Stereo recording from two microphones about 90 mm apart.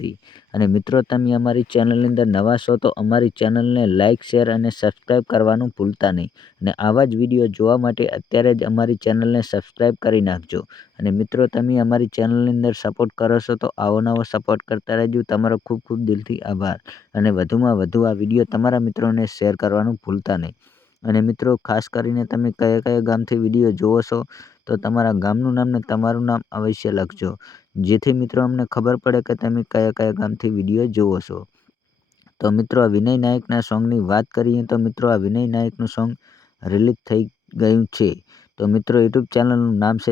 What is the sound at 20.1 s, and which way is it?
Speech, 45° left (ahead or behind).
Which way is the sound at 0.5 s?
50° left (ahead or behind).